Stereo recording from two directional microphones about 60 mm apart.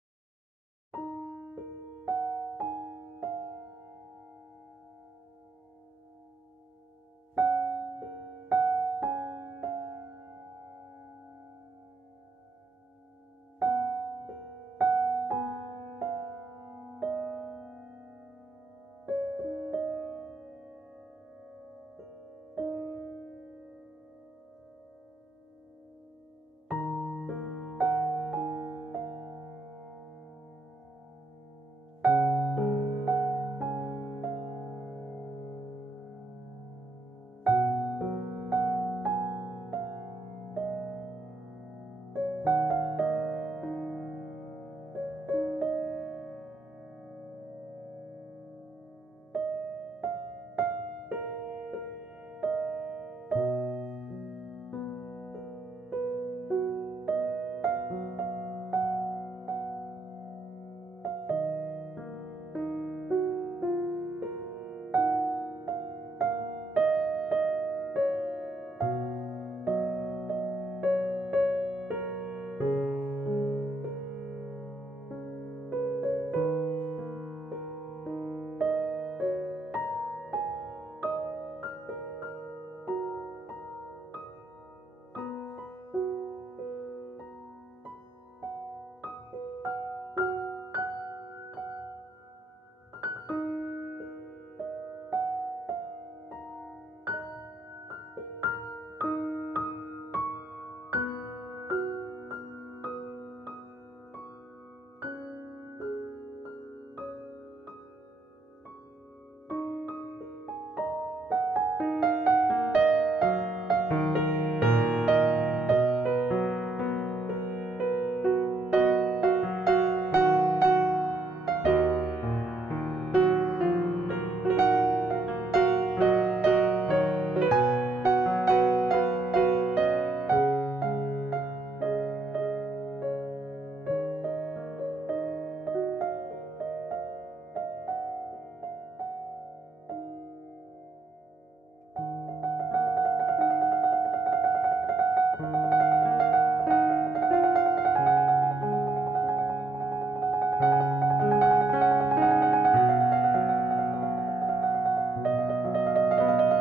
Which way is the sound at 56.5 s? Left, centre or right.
Centre.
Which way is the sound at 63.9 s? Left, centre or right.
Centre.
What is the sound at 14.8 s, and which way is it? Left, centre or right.
Music, right.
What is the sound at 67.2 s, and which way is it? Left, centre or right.
Music, centre.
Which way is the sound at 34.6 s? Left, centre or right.
Left.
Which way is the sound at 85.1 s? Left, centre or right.
Left.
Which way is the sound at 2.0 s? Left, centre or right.
Right.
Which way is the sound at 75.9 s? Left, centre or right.
Centre.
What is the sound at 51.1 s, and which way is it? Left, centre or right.
Music, centre.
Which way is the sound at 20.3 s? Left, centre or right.
Centre.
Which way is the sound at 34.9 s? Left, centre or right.
Centre.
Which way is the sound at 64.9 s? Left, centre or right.
Right.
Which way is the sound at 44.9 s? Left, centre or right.
Centre.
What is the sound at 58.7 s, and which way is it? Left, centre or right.
Music, right.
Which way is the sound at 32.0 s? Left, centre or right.
Right.